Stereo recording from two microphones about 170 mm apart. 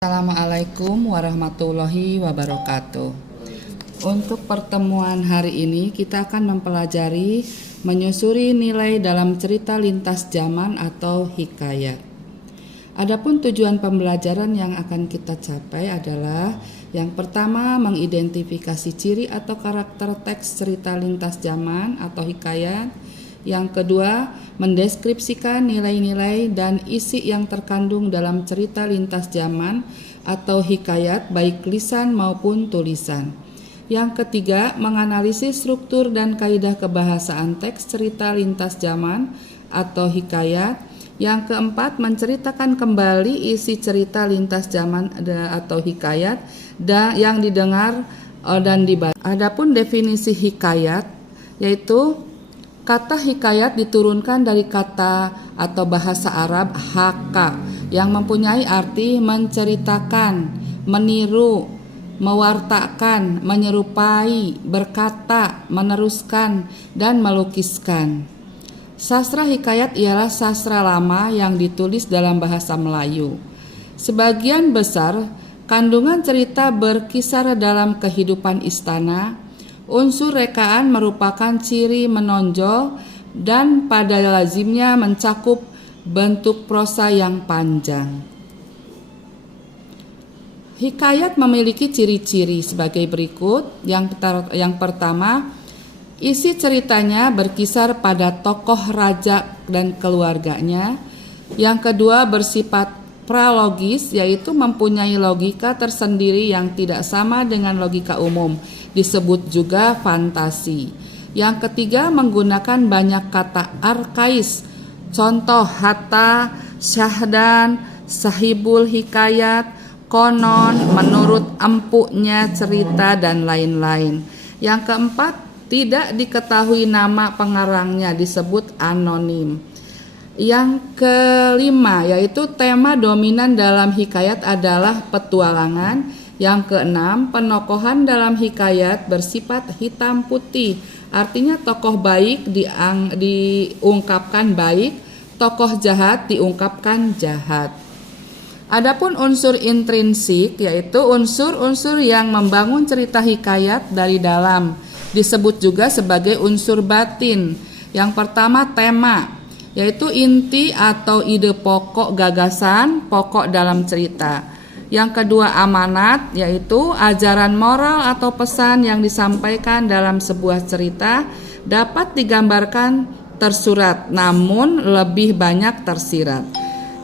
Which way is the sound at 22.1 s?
40° left (ahead or behind).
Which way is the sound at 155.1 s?
20° left (ahead or behind).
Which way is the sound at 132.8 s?
25° left (ahead or behind).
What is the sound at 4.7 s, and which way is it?
Speech, 50° left (ahead or behind).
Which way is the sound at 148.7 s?
25° left (ahead or behind).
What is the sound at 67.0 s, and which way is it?
A woman's voice, 30° left (ahead or behind).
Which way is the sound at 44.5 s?
20° left (ahead or behind).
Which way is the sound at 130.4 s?
20° left (ahead or behind).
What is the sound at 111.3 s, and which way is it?
A woman's voice, 30° left (ahead or behind).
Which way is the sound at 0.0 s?
85° right.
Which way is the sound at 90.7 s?
30° left (ahead or behind).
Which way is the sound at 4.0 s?
40° right (ahead or behind).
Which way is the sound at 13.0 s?
40° left (ahead or behind).